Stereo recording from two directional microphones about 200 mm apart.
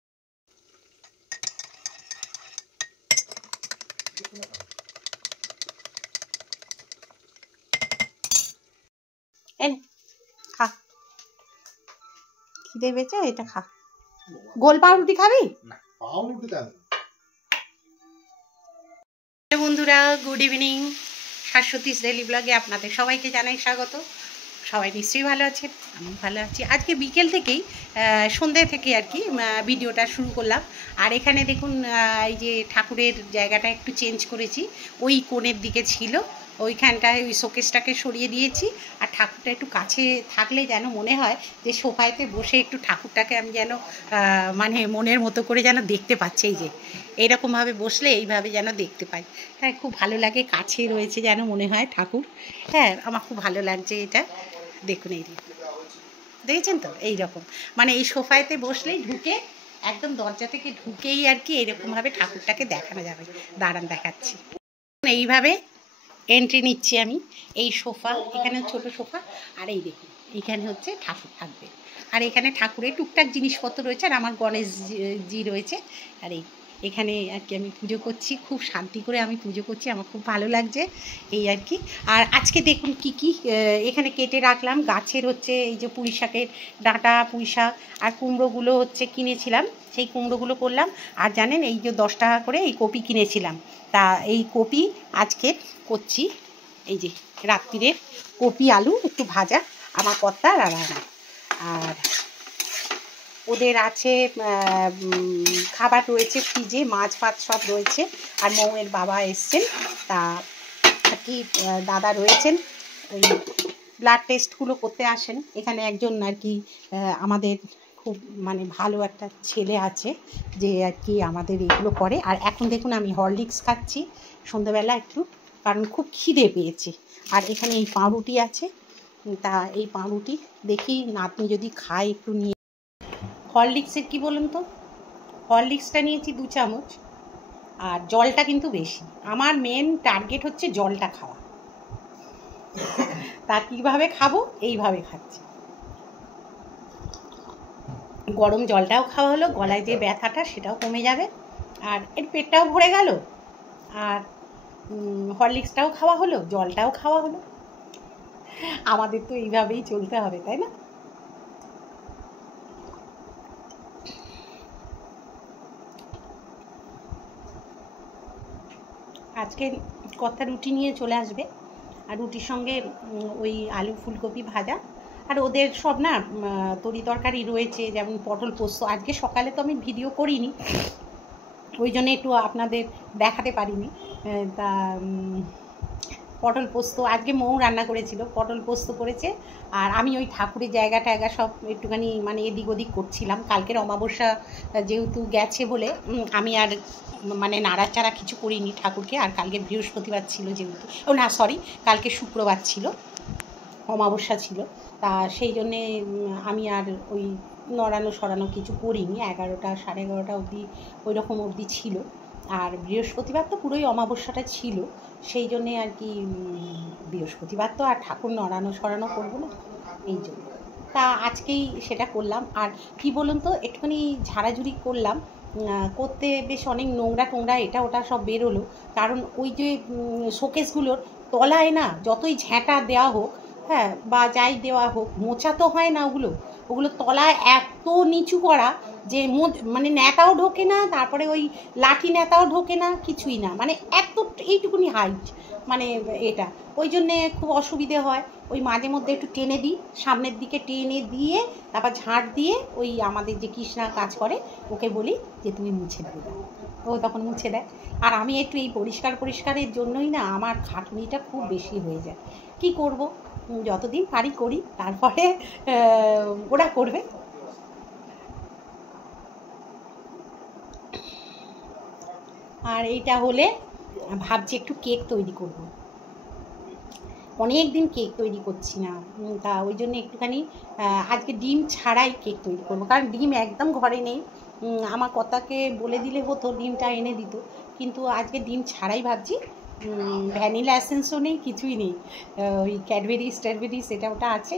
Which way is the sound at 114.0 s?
10° left (ahead or behind).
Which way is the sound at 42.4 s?
5° left (ahead or behind).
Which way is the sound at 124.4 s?
5° left (ahead or behind).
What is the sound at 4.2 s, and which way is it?
Engine, 5° right (ahead or behind).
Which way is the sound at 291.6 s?
5° right (ahead or behind).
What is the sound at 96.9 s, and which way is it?
Speech, 5° right (ahead or behind).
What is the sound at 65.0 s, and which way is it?
Speech, centre (ahead or behind).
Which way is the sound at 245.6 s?
10° right (ahead or behind).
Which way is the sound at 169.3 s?
5° right (ahead or behind).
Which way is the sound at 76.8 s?
Centre (ahead or behind).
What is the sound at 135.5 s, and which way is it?
A woman's voice, 5° left (ahead or behind).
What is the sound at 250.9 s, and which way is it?
A woman's voice, 15° right (ahead or behind).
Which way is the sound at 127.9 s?
15° left (ahead or behind).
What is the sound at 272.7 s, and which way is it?
A woman's voice, 10° right (ahead or behind).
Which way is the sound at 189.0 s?
5° right (ahead or behind).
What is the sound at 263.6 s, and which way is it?
A woman's voice, 5° right (ahead or behind).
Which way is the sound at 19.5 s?
Centre (ahead or behind).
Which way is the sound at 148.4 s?
5° left (ahead or behind).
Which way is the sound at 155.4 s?
5° left (ahead or behind).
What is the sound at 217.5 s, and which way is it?
A woman's voice, 10° right (ahead or behind).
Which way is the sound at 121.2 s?
5° left (ahead or behind).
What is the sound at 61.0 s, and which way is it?
Speech, 10° right (ahead or behind).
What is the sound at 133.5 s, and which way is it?
A woman's voice, 5° left (ahead or behind).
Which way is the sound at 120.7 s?
35° left (ahead or behind).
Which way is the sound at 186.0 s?
Centre (ahead or behind).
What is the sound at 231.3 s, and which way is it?
A woman's voice, 10° right (ahead or behind).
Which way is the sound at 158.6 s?
10° left (ahead or behind).